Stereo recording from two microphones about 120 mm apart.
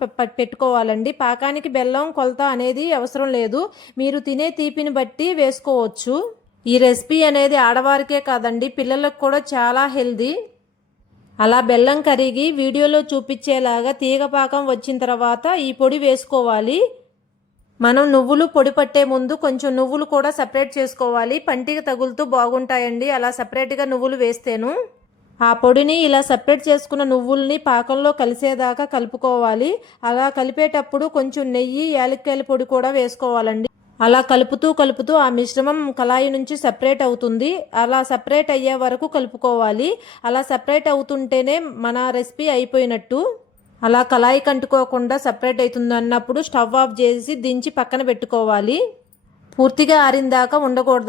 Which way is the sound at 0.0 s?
45° left (ahead or behind).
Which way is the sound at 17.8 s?
45° left (ahead or behind).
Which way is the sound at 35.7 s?
15° left (ahead or behind).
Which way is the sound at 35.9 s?
40° left (ahead or behind).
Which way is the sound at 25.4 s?
50° left (ahead or behind).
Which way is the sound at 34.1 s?
45° left (ahead or behind).